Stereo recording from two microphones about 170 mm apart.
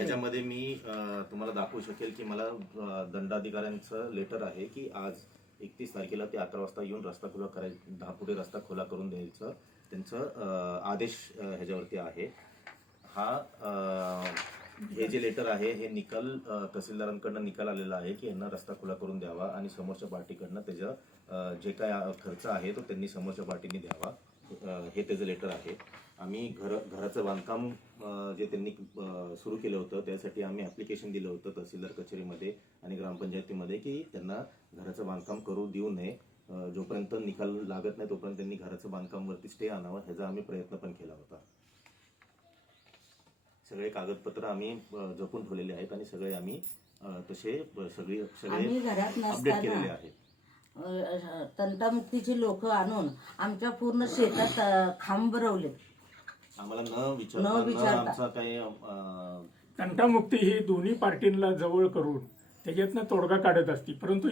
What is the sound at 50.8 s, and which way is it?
Speech, 30° left (ahead or behind).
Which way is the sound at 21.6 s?
30° right (ahead or behind).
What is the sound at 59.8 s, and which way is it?
Speech, centre (ahead or behind).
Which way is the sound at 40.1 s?
15° right (ahead or behind).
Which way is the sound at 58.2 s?
20° right (ahead or behind).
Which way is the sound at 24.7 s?
10° right (ahead or behind).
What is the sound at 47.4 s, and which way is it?
Speech, 10° right (ahead or behind).